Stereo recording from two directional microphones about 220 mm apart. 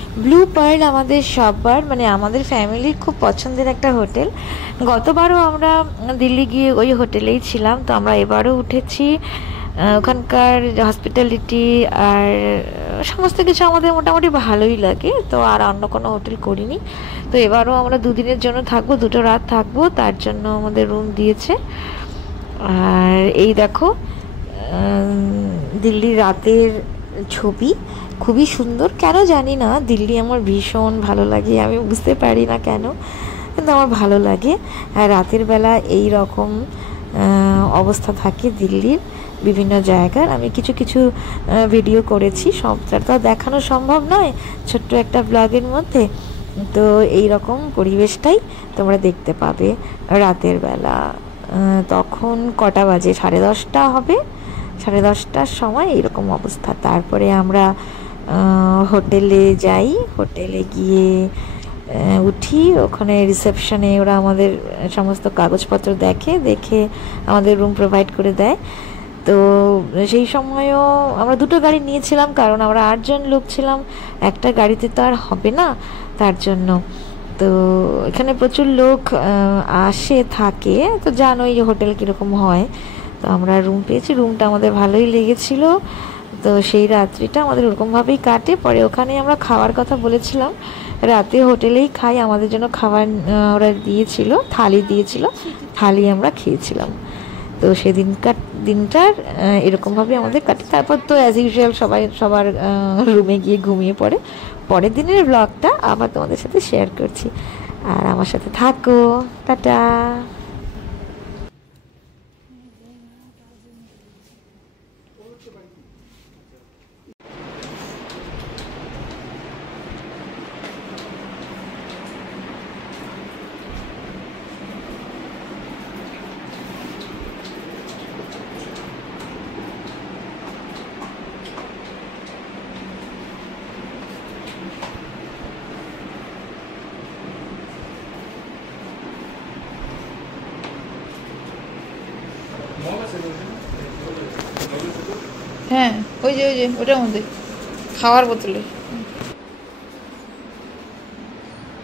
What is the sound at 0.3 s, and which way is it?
A woman's voice, 35° left (ahead or behind).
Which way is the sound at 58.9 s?
30° left (ahead or behind).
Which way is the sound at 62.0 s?
30° left (ahead or behind).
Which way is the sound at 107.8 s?
30° left (ahead or behind).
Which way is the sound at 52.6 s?
30° left (ahead or behind).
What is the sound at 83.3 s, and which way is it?
Speech, 25° left (ahead or behind).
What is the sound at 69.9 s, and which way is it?
Speech, 30° left (ahead or behind).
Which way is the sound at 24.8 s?
25° left (ahead or behind).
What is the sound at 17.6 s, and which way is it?
A woman's voice, 25° left (ahead or behind).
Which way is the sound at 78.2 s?
30° left (ahead or behind).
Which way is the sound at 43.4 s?
30° left (ahead or behind).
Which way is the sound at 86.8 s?
30° left (ahead or behind).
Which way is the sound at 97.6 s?
30° left (ahead or behind).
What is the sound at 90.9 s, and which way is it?
A woman's voice, 30° left (ahead or behind).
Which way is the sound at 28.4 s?
35° left (ahead or behind).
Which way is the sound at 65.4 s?
30° left (ahead or behind).